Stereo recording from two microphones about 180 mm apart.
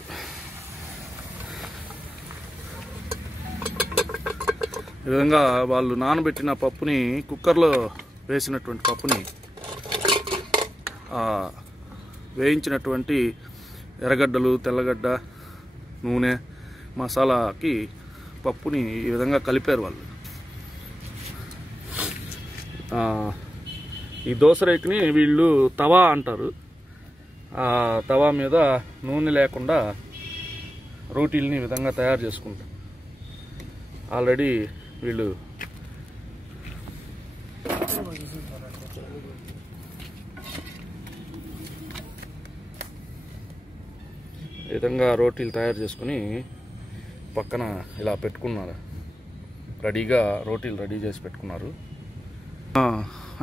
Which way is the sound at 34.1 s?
5° right (ahead or behind).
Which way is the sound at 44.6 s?
Centre (ahead or behind).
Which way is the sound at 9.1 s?
25° right (ahead or behind).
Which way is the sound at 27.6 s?
10° right (ahead or behind).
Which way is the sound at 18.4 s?
Centre (ahead or behind).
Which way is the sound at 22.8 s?
Centre (ahead or behind).